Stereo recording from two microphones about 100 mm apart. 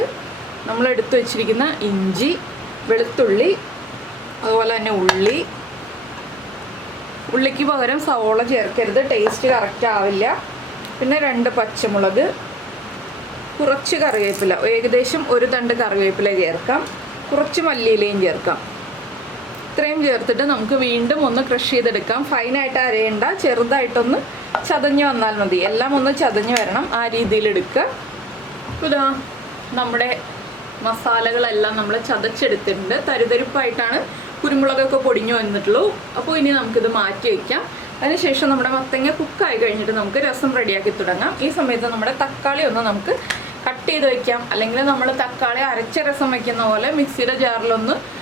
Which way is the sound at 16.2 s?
35° right (ahead or behind).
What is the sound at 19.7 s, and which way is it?
Speech, 30° right (ahead or behind).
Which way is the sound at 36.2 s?
35° right (ahead or behind).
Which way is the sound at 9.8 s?
35° right (ahead or behind).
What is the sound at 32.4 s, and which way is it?
Speech, 30° right (ahead or behind).